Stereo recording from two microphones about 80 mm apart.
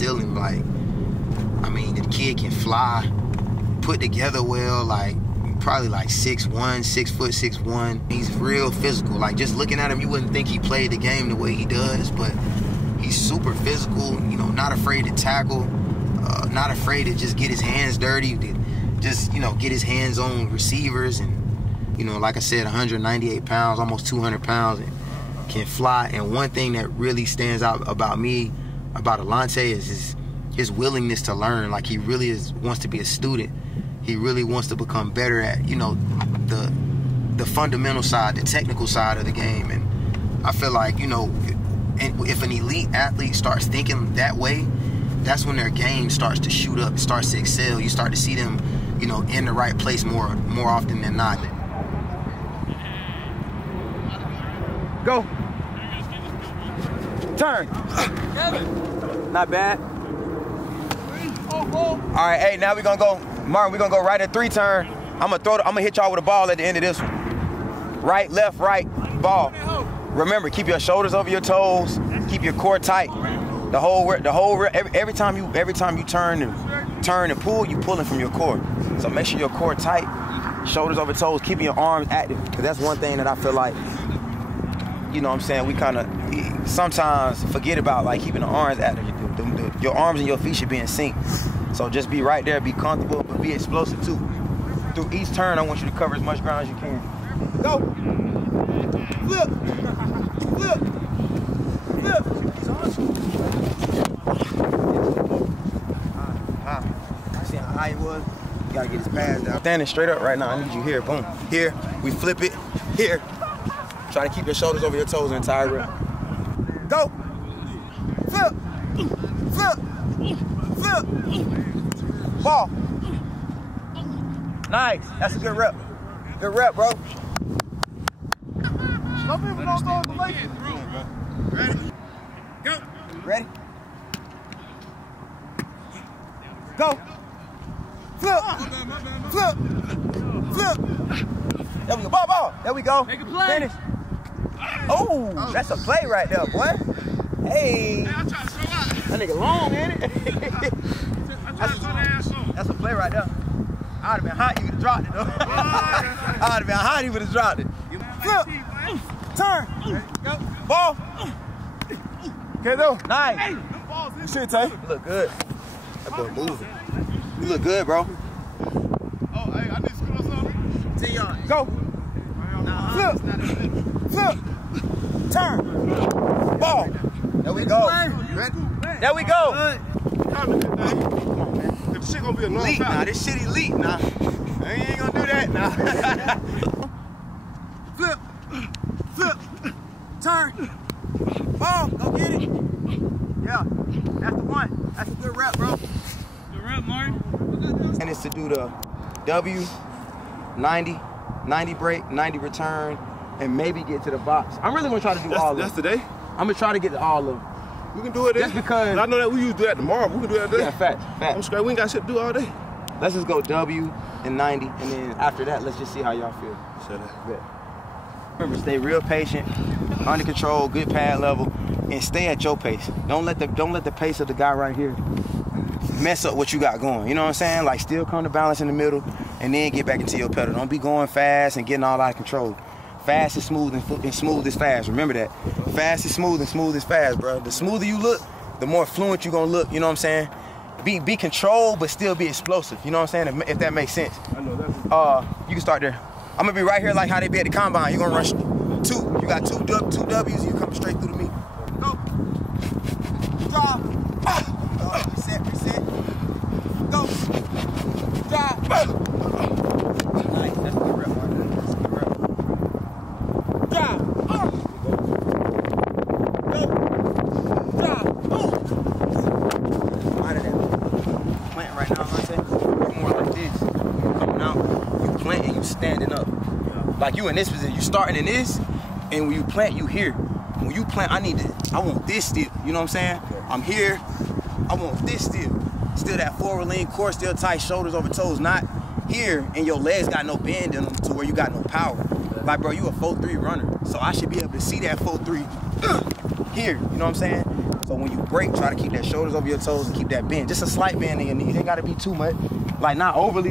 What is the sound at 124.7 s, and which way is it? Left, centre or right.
Speech, right.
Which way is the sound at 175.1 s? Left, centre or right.
Left.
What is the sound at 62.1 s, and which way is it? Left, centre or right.
Speech, centre.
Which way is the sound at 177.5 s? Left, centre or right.
Left.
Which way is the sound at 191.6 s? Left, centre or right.
Right.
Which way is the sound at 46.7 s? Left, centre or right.
Centre.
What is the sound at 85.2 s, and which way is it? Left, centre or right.
Speech, centre.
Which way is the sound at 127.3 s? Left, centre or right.
Centre.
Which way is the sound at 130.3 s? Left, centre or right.
Right.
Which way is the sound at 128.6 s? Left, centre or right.
Right.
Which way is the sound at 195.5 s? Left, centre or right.
Centre.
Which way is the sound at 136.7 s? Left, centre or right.
Left.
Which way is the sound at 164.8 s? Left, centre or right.
Centre.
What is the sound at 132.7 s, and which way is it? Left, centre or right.
Speech, left.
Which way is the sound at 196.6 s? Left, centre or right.
Centre.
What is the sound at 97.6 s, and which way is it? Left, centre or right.
Speech, left.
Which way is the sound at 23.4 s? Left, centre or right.
Centre.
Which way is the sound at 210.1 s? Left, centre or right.
Centre.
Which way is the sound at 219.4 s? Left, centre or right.
Centre.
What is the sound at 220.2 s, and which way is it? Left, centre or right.
Speech, centre.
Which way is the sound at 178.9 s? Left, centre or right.
Centre.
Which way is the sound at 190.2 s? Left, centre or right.
Right.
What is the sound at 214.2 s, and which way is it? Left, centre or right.
Speech, centre.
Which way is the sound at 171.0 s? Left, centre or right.
Left.